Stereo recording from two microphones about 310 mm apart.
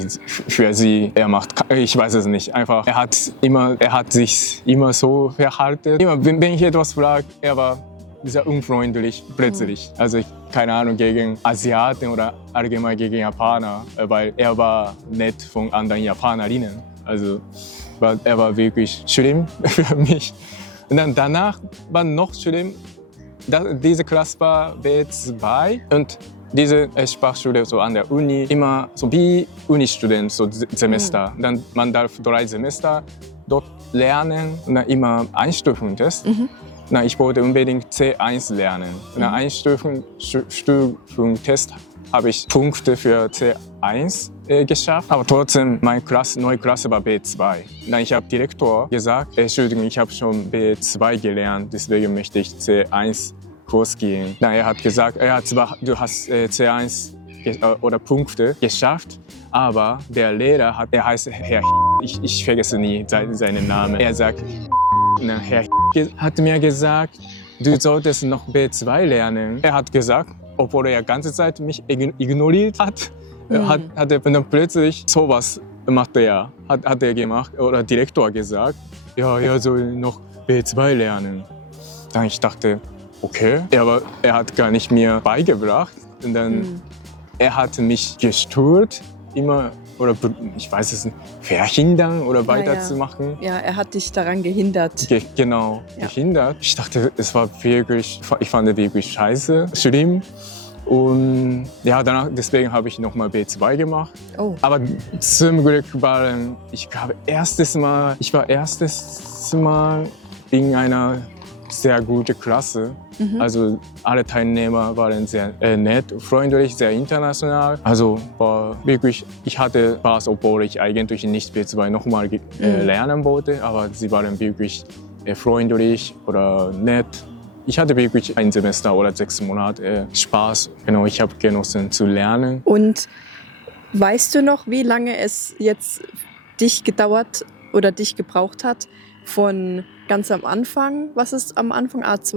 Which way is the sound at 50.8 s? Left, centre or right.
Left.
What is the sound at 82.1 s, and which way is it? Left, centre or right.
Speech, left.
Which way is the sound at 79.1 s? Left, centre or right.
Left.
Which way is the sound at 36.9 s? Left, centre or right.
Left.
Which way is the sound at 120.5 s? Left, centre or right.
Left.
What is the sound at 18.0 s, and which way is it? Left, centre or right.
Speech, left.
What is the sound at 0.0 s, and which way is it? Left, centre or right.
Speech, left.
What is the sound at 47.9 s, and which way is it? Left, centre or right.
Speech, left.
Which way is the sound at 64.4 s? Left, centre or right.
Centre.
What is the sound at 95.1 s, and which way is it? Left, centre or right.
Speech, left.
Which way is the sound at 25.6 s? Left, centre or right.
Left.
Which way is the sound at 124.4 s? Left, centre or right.
Left.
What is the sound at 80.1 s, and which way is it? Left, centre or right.
Speech, left.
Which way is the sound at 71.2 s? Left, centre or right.
Left.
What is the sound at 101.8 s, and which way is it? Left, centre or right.
Speech, left.